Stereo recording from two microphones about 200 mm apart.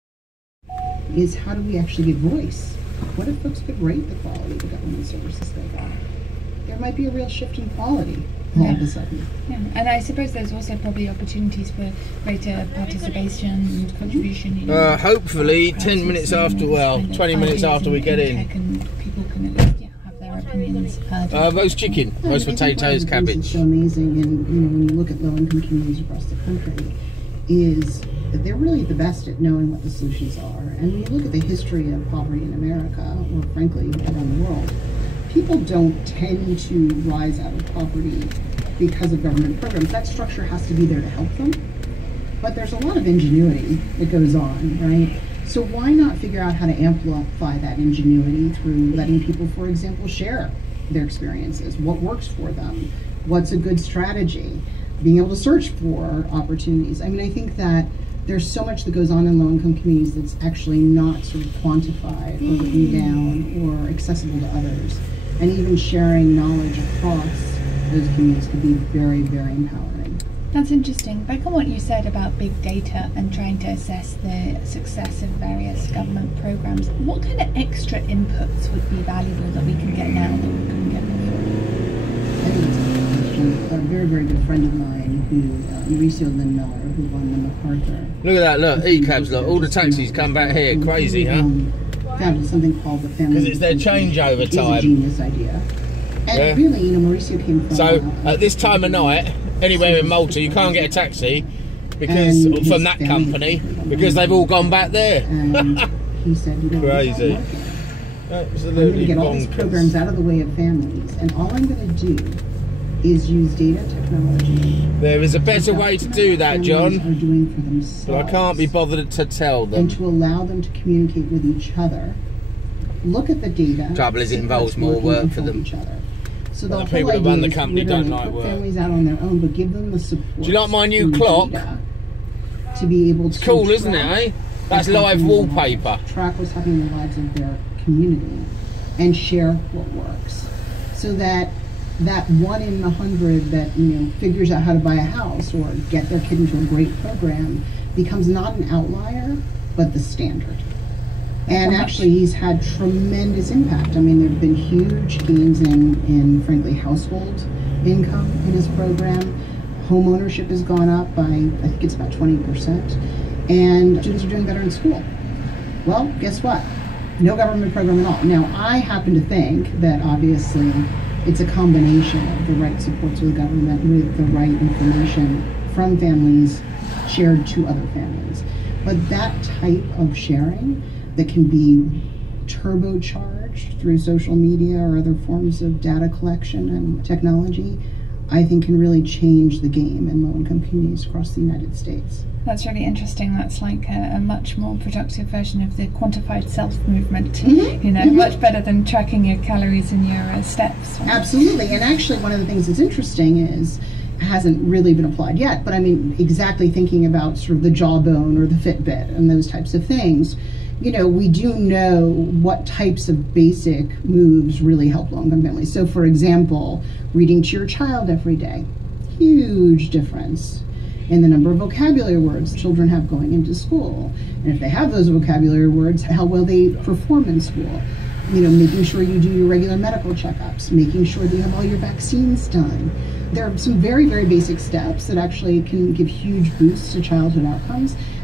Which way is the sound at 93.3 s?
40° left (ahead or behind).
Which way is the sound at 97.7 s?
30° left (ahead or behind).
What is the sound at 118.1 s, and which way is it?
Speech, 30° left (ahead or behind).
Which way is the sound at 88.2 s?
25° left (ahead or behind).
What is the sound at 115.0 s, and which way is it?
Speech, 35° left (ahead or behind).